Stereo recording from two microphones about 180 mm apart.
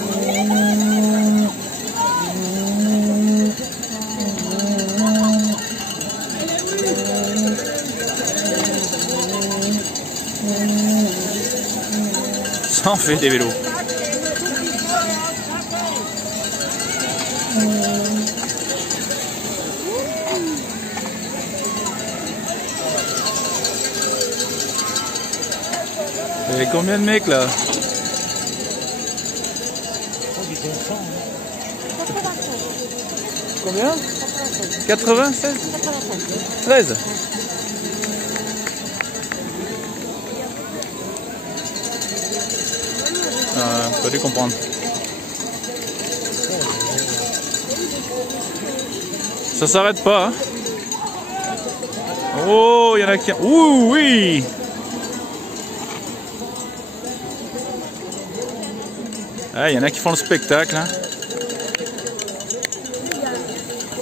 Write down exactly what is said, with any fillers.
Ça en fait des vélos. Il y a combien de mecs là? Combien? quatre-vingt-seize? treize. Euh, pas dû comprendre. Ça s'arrête pas. Hein. Oh, il y en a qui... Ouh, oui. Ah, il y en a qui font le spectacle. Hein.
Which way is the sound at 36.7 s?
15° right (ahead or behind).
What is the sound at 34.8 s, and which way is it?
Cowbell, 10° right (ahead or behind).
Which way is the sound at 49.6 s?
Centre (ahead or behind).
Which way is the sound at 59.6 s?
5° right (ahead or behind).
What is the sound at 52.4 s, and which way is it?
Speech, 5° right (ahead or behind).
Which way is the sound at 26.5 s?
Centre (ahead or behind).